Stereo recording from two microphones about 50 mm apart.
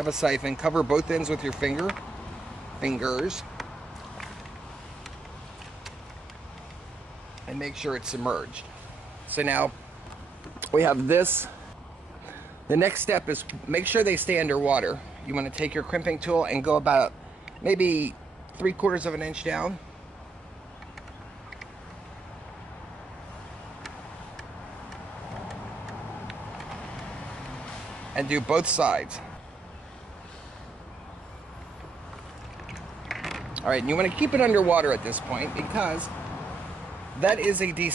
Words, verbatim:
Have a siphon. Cover both ends with your finger, fingers, and make sure it's submerged. So now we have this. The next step is make sure they stay underwater. You want to take your crimping tool and go about maybe three quarters of an inch down. And do both sides. All right, and you want to keep it underwater at this point because that is a decent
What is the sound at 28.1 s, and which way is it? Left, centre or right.
Speech, centre.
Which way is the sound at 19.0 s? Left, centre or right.
Right.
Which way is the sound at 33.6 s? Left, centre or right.
Right.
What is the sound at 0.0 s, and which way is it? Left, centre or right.
Speech, centre.